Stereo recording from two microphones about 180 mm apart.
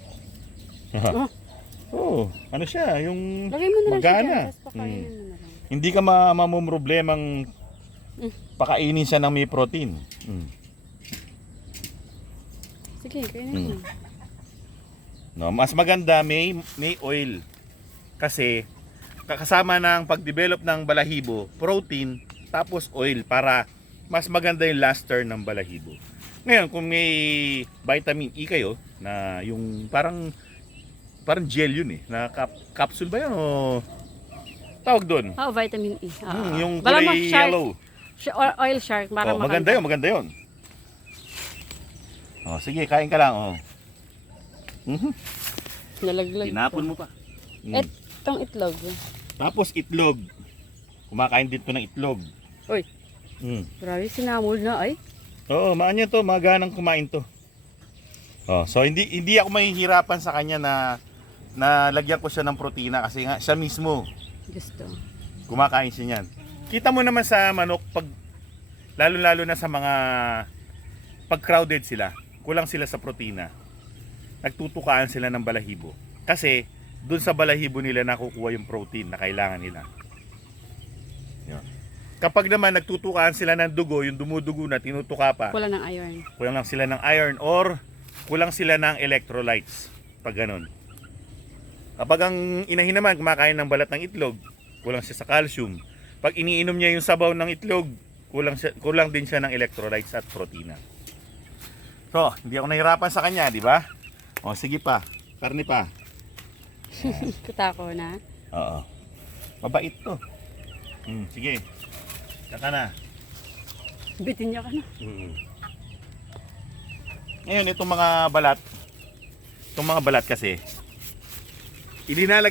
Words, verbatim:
Oh. Oh, ano siya, yung magana. Hmm. Hindi ka mamumroblemang pakainin siya ng may protein. Hmm. Sige, kainin mo. Hmm. No, mas maganda may may oil. Kasi kasama ng pag-develop ng balahibo, protein tapos oil para mas maganda yung luster ng balahibo. Ngayon, kung may vitamin E kayo na yung parang parang gel yun eh, na cap capsule ba yan o tawag doon? Oh, vitamin E. Uh, hmm, yung kulay yellow. Or oil shark para oh, maganda yun, maganda yun. Oh, sige, kain ka lang oh. Mhm. Nalaglag. Tinapon mo pa. Mm. Etong itlog. Tapos itlog. Kumakain din to ng itlog. Oy. Mm. Grabe, sinamol na ay. Oo, maanya to, maganang kumain to. Oh, so hindi hindi ako mahihirapan sa kanya na na lagyan ko siya ng protina kasi nga siya mismo gusto. Kumakain siya niyan. Kita mo naman sa manok pag lalo-lalo na sa mga pag crowded sila, kulang sila sa protina. Nagtutukaan sila ng balahibo. Kasi doon sa balahibo nila nakukuha yung protein na kailangan nila. Yan. Kapag naman nagtutukaan sila ng dugo, yung dumudugo na tinutuka pa. Kulang ng iron. Kulang lang sila ng iron or kulang sila ng electrolytes. Pag ganun. Kapag ang inahin naman kumakain ng balat ng itlog, kulang siya sa calcium. Pag iniinom niya yung sabaw ng itlog, kulang, siya, kulang din siya ng electrolytes at protina. So, hindi ako nahirapan sa kanya, di ba? O, sige pa. Karne pa. Kutako na? Oo. Mabait to. Hmm, sige. Kaka na. Bitin niya ka na. Hmm. Ngayon, itong mga balat, itong mga balat kasi, ilinalagay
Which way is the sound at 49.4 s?
50° left (ahead or behind).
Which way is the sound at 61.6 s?
15° left (ahead or behind).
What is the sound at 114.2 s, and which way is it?
Speech, 10° left (ahead or behind).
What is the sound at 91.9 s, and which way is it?
A man's voice, 15° left (ahead or behind).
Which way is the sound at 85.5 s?
25° left (ahead or behind).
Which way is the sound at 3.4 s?
25° left (ahead or behind).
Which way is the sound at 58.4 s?
50° left (ahead or behind).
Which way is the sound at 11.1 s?
50° left (ahead or behind).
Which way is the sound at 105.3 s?
45° left (ahead or behind).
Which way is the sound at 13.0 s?
25° left (ahead or behind).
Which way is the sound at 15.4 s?
45° left (ahead or behind).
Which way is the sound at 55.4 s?
50° left (ahead or behind).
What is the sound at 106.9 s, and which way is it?
Speech, 20° left (ahead or behind).